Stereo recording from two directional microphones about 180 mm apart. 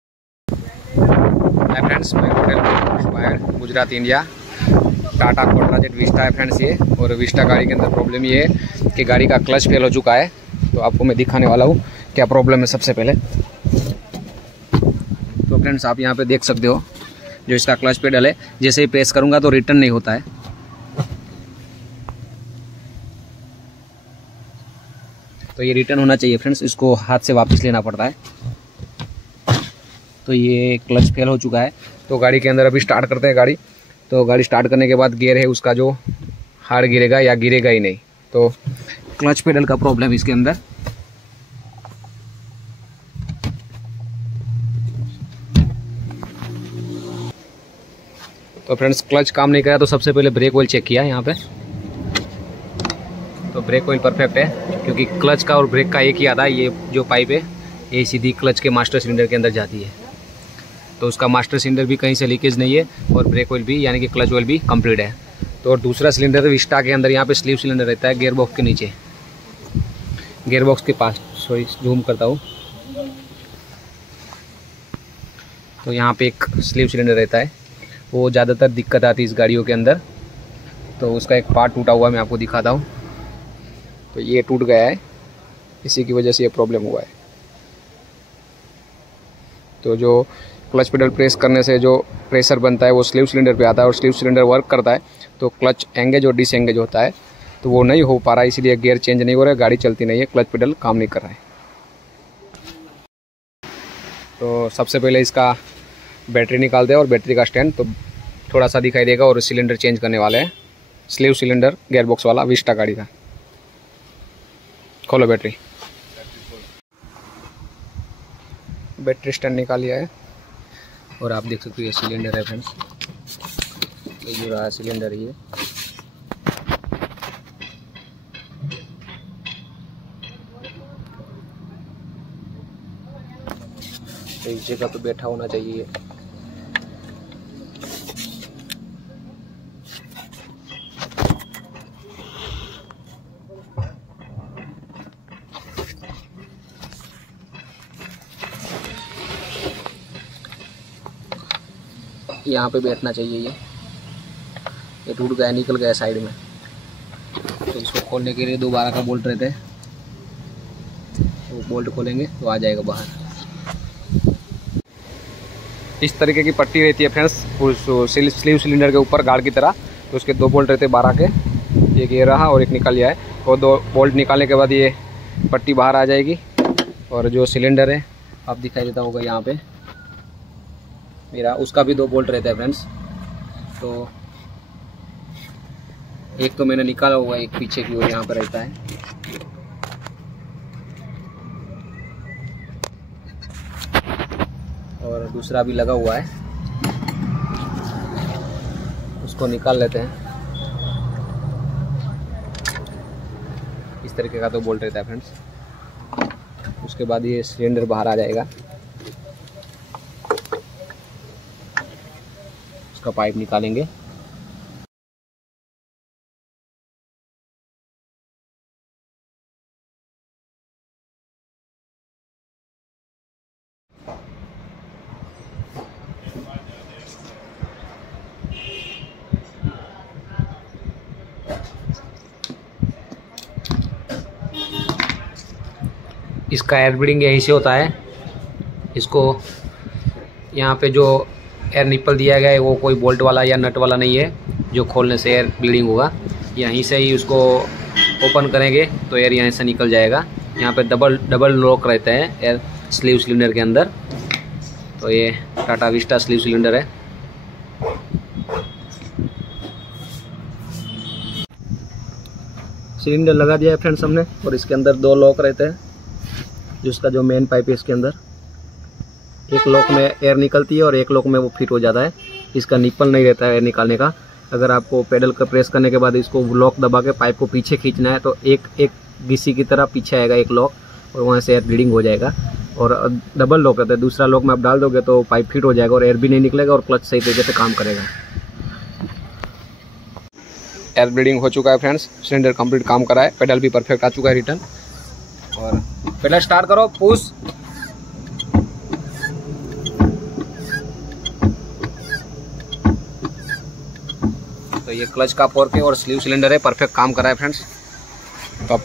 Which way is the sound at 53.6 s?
Centre (ahead or behind).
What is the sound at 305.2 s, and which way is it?
Speech, 15° right (ahead or behind).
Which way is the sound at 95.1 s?
Centre (ahead or behind).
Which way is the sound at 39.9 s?
5° left (ahead or behind).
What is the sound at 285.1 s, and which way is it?
Speech, 15° left (ahead or behind).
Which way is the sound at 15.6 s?
Centre (ahead or behind).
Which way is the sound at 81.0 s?
10° left (ahead or behind).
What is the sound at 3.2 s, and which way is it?
Speech, 5° right (ahead or behind).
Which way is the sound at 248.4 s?
5° right (ahead or behind).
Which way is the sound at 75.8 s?
5° right (ahead or behind).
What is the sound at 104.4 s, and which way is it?
Speech, 5° left (ahead or behind).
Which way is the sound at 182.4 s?
10° right (ahead or behind).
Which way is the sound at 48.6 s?
5° left (ahead or behind).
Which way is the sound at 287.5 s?
5° left (ahead or behind).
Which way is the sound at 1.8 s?
5° right (ahead or behind).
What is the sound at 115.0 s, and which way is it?
Speech, centre (ahead or behind).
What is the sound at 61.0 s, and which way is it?
Speech, centre (ahead or behind).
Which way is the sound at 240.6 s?
10° right (ahead or behind).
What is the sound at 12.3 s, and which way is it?
Speech, 10° right (ahead or behind).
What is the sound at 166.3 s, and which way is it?
Speech, 5° right (ahead or behind).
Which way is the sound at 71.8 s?
5° right (ahead or behind).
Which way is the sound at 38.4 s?
15° right (ahead or behind).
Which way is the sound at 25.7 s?
10° left (ahead or behind).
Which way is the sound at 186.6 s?
5° right (ahead or behind).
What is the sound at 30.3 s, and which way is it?
Speech, 15° left (ahead or behind).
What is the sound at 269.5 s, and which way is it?
Speech, 15° left (ahead or behind).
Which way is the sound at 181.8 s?
20° right (ahead or behind).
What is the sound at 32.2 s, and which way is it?
A man's voice, 5° right (ahead or behind).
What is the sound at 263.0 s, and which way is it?
Speech, 20° left (ahead or behind).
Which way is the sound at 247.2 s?
15° left (ahead or behind).